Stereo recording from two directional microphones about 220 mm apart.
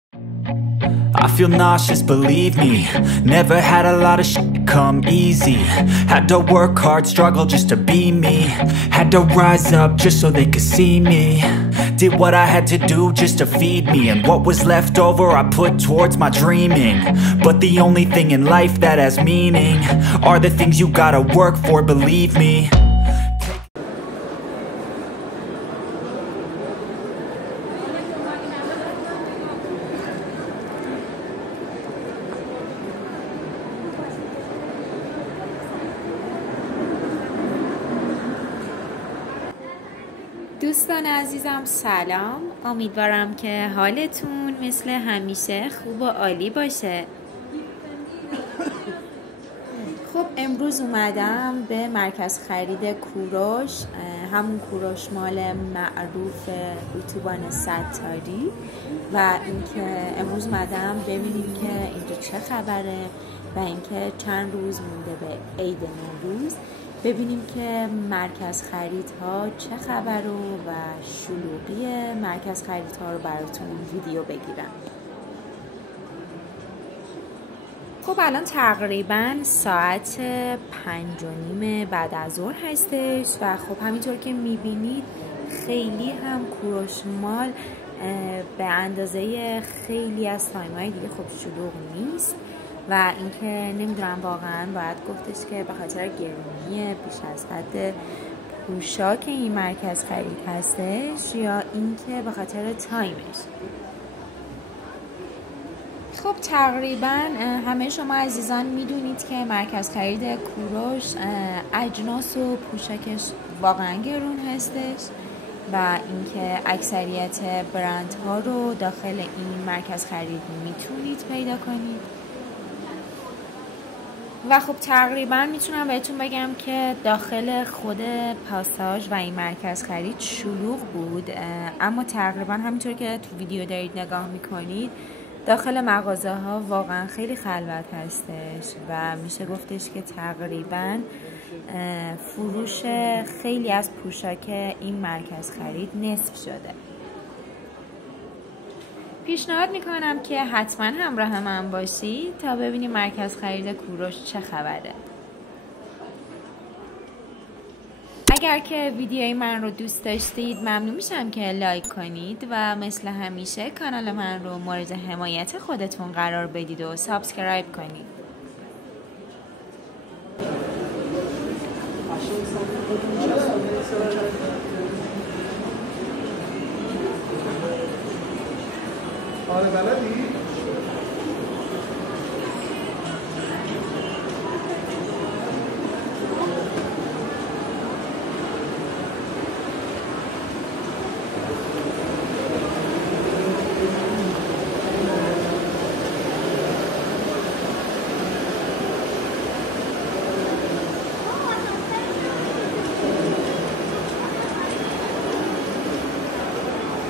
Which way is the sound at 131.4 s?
10° left (ahead or behind).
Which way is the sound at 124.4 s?
20° left (ahead or behind).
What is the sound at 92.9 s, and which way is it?
A woman's voice, 15° left (ahead or behind).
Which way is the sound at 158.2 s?
5° left (ahead or behind).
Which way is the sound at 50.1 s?
30° left (ahead or behind).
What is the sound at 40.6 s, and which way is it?
A woman's voice, 20° left (ahead or behind).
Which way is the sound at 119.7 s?
10° left (ahead or behind).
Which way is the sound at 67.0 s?
20° left (ahead or behind).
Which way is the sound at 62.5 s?
25° left (ahead or behind).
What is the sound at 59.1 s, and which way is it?
A woman's voice, 25° left (ahead or behind).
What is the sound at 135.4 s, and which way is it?
A woman's voice, 10° left (ahead or behind).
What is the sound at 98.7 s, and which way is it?
A woman's voice, 10° left (ahead or behind).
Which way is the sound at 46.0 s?
35° left (ahead or behind).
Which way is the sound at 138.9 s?
10° left (ahead or behind).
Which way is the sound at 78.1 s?
15° left (ahead or behind).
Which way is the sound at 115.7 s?
10° left (ahead or behind).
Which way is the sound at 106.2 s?
15° left (ahead or behind).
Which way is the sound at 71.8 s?
20° left (ahead or behind).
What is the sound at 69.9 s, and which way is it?
A woman's voice, 20° left (ahead or behind).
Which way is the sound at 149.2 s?
5° left (ahead or behind).